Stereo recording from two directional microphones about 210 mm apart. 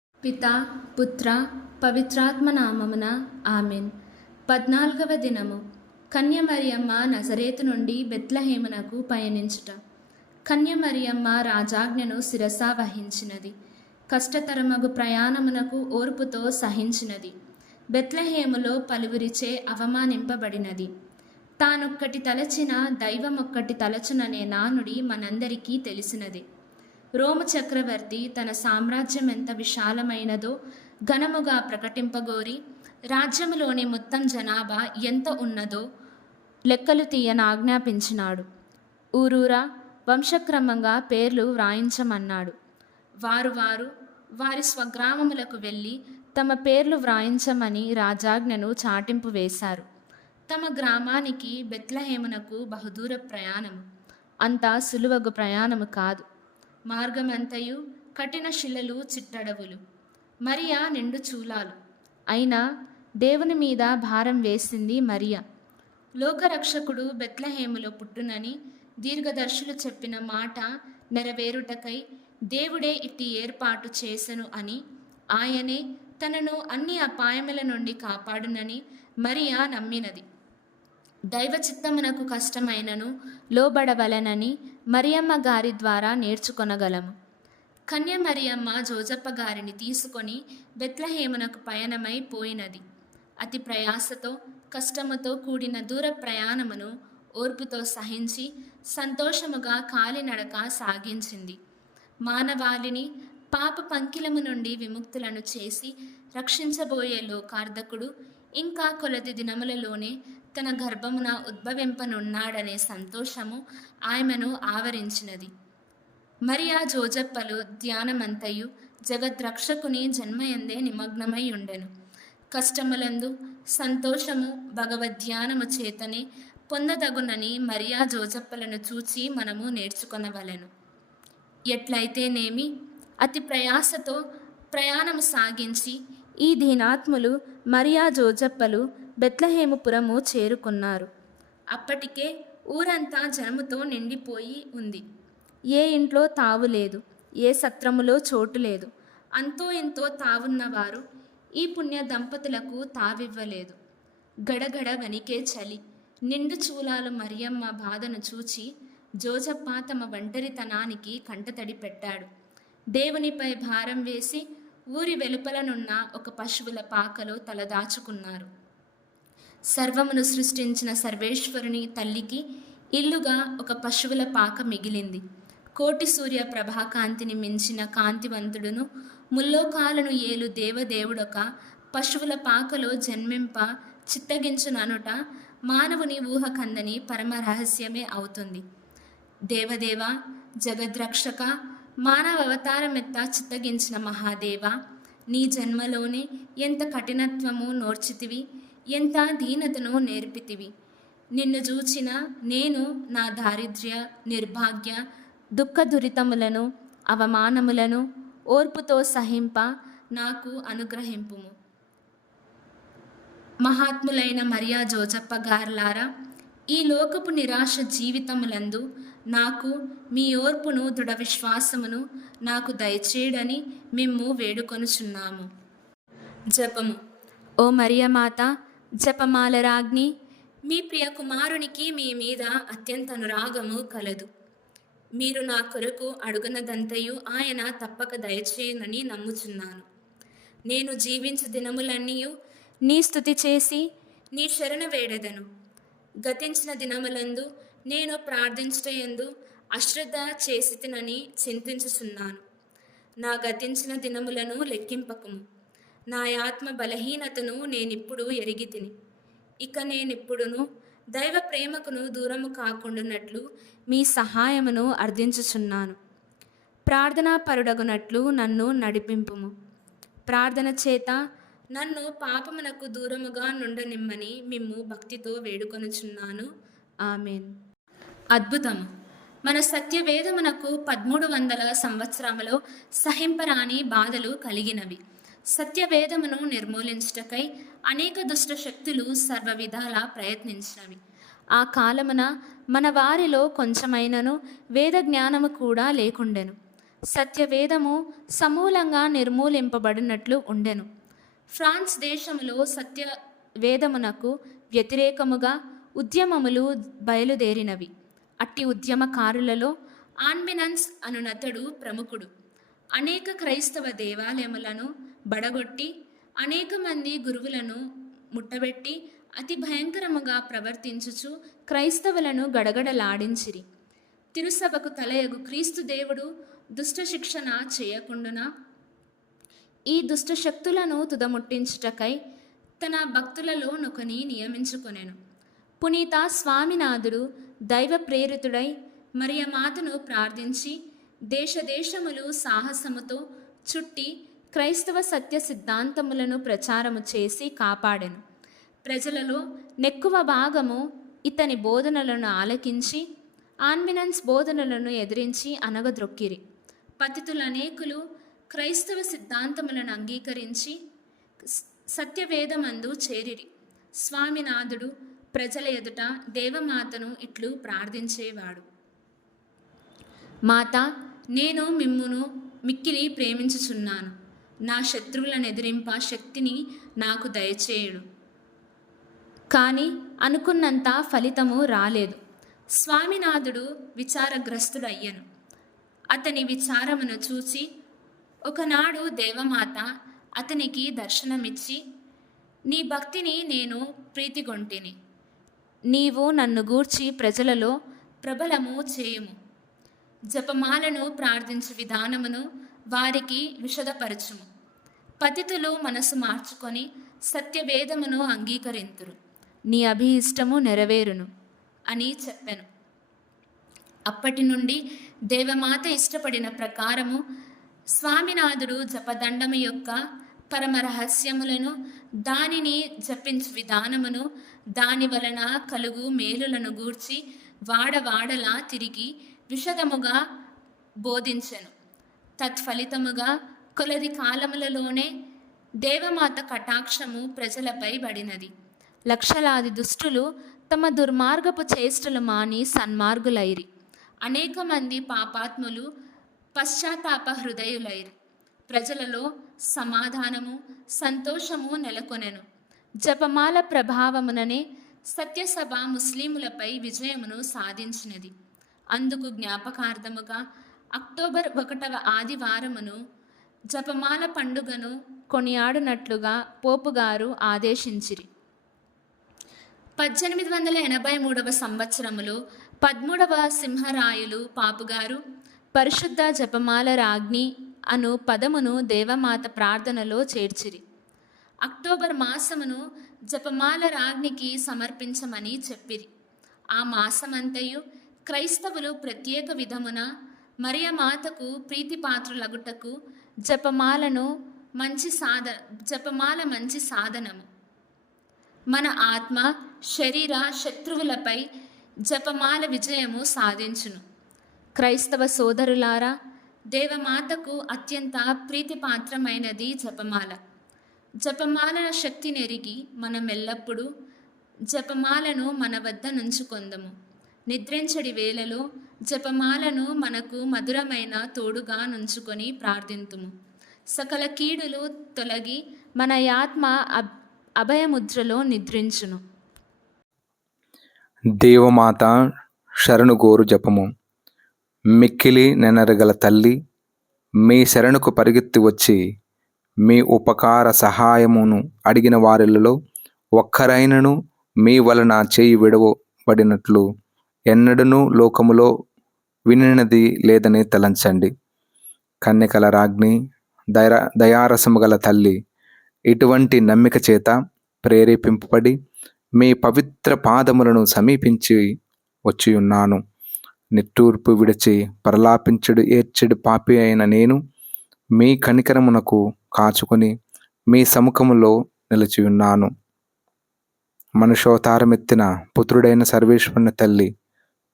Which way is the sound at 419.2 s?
50° left (ahead or behind).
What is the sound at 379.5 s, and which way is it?
A woman's voice, 55° left (ahead or behind).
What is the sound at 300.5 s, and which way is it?
A woman's voice, 50° left (ahead or behind).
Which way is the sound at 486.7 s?
50° left (ahead or behind).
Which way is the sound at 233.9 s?
Centre (ahead or behind).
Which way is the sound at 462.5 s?
50° left (ahead or behind).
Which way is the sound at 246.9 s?
50° left (ahead or behind).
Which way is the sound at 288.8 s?
50° left (ahead or behind).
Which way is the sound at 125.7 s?
Centre (ahead or behind).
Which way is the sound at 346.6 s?
50° left (ahead or behind).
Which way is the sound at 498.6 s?
50° left (ahead or behind).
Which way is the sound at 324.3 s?
50° left (ahead or behind).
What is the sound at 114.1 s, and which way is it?
A woman's voice, 45° left (ahead or behind).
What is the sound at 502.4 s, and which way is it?
A woman's voice, 50° left (ahead or behind).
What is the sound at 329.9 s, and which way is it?
A woman's voice, 50° left (ahead or behind).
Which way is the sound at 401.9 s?
50° left (ahead or behind).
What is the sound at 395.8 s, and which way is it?
A woman's voice, 50° left (ahead or behind).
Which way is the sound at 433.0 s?
55° left (ahead or behind).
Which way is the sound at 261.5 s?
50° left (ahead or behind).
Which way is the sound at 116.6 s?
45° left (ahead or behind).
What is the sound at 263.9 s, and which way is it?
A woman's voice, 50° left (ahead or behind).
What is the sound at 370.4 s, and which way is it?
A woman's voice, 55° left (ahead or behind).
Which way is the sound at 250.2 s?
50° left (ahead or behind).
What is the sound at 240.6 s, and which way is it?
Speech, 45° left (ahead or behind).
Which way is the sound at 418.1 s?
50° left (ahead or behind).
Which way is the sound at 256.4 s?
50° left (ahead or behind).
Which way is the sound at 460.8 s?
50° left (ahead or behind).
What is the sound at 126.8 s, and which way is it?
A woman's voice, 50° left (ahead or behind).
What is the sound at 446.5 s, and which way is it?
A woman's voice, 50° left (ahead or behind).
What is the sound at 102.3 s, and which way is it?
A woman's voice, 45° left (ahead or behind).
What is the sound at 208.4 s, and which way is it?
A woman's voice, 45° left (ahead or behind).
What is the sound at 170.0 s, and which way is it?
A woman's voice, 40° left (ahead or behind).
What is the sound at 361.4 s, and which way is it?
A woman's voice, 50° left (ahead or behind).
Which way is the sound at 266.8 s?
50° left (ahead or behind).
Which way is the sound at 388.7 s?
55° left (ahead or behind).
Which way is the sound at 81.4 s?
45° left (ahead or behind).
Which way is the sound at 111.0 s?
45° left (ahead or behind).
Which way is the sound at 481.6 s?
50° left (ahead or behind).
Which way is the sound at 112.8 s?
Centre (ahead or behind).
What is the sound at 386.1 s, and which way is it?
A woman's voice, 50° left (ahead or behind).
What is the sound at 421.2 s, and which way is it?
Speech, 50° left (ahead or behind).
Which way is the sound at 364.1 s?
50° left (ahead or behind).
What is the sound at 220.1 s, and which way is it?
A woman's voice, 45° left (ahead or behind).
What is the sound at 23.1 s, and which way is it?
A woman's voice, 40° left (ahead or behind).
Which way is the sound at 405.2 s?
50° left (ahead or behind).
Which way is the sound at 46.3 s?
45° left (ahead or behind).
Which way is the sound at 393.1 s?
50° left (ahead or behind).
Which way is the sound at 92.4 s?
45° left (ahead or behind).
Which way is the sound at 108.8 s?
45° left (ahead or behind).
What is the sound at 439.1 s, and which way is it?
A woman's voice, 55° left (ahead or behind).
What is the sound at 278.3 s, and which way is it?
A woman's voice, 50° left (ahead or behind).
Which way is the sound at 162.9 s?
40° left (ahead or behind).